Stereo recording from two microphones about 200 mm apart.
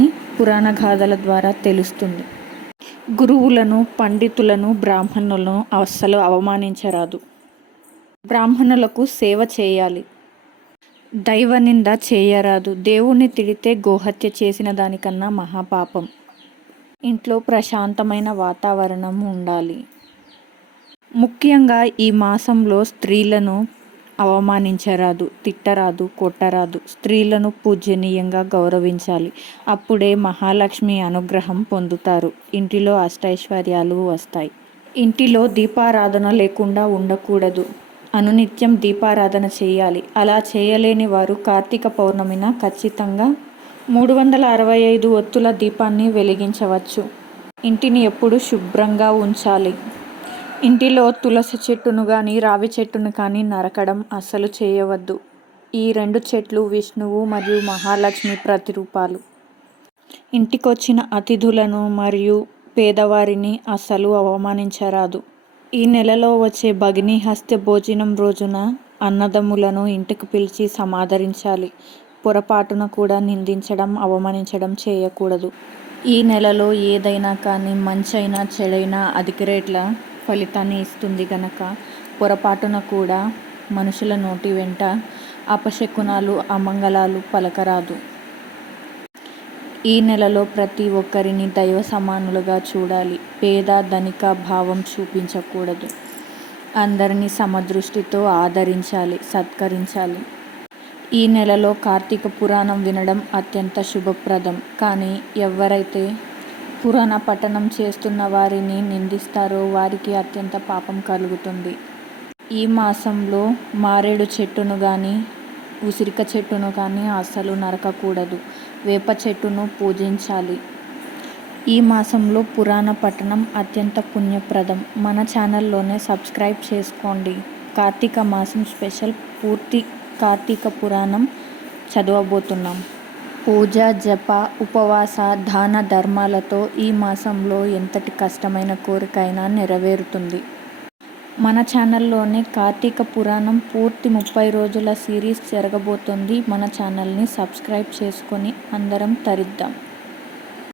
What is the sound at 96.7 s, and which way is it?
A woman's voice, 30° right (ahead or behind).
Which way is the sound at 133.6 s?
35° right (ahead or behind).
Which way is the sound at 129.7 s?
30° right (ahead or behind).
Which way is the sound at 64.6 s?
30° right (ahead or behind).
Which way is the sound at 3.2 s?
45° right (ahead or behind).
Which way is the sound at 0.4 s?
45° right (ahead or behind).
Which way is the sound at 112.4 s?
30° right (ahead or behind).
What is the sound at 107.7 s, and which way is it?
A woman's voice, 25° right (ahead or behind).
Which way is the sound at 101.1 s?
30° right (ahead or behind).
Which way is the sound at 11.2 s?
45° right (ahead or behind).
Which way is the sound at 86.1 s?
25° right (ahead or behind).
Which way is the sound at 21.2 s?
40° right (ahead or behind).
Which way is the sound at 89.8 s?
30° right (ahead or behind).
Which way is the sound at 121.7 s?
40° right (ahead or behind).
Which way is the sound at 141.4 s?
35° right (ahead or behind).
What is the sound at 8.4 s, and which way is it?
A woman's voice, 30° right (ahead or behind).